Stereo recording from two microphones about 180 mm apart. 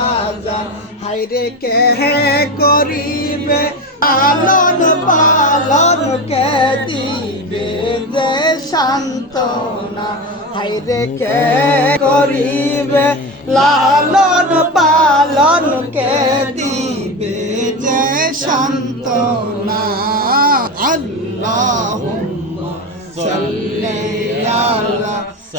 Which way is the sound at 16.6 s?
40° right (ahead or behind).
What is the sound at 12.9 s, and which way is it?
Mantra, 10° left (ahead or behind).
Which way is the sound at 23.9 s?
40° right (ahead or behind).